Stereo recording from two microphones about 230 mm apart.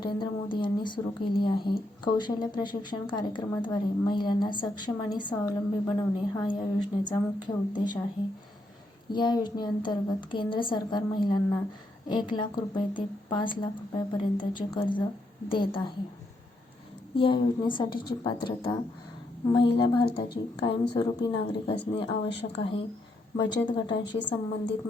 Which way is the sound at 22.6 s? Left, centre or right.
Left.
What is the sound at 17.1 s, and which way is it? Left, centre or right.
Speech, left.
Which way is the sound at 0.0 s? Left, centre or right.
Centre.